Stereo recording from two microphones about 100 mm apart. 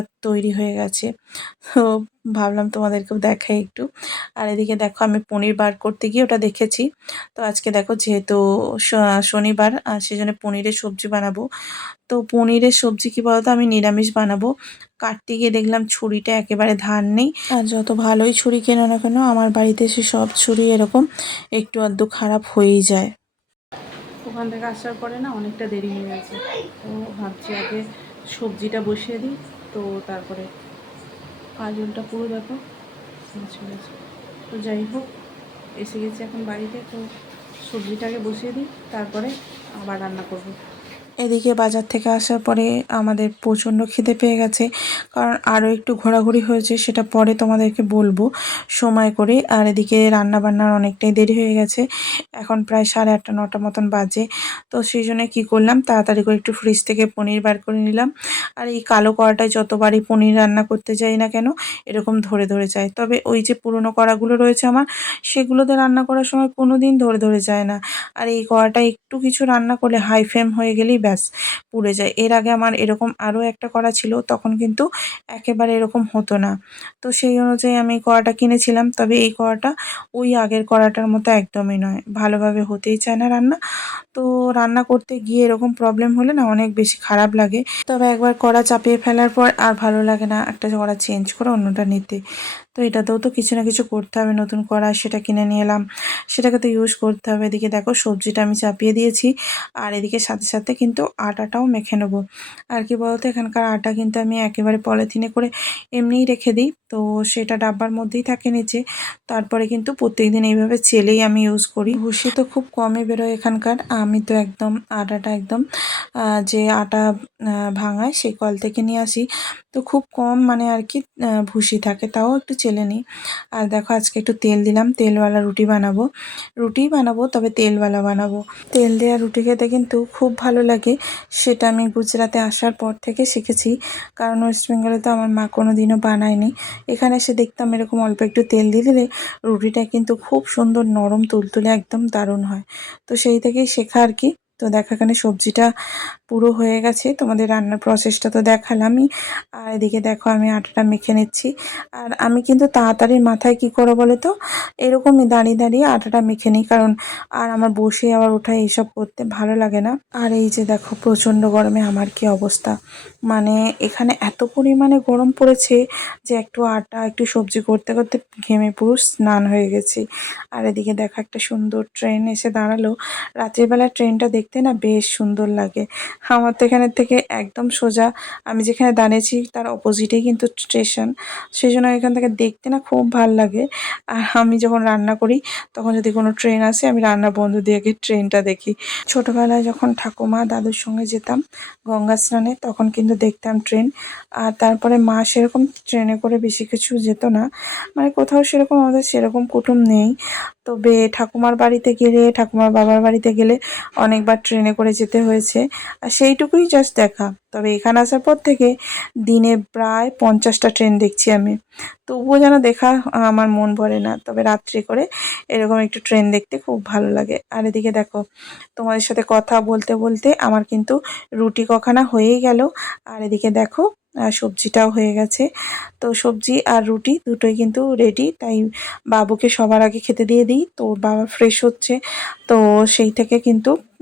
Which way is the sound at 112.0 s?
35° left (ahead or behind).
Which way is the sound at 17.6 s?
50° left (ahead or behind).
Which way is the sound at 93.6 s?
25° left (ahead or behind).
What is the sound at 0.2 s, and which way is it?
A woman's voice, 40° left (ahead or behind).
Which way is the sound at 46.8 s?
35° left (ahead or behind).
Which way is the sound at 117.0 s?
40° left (ahead or behind).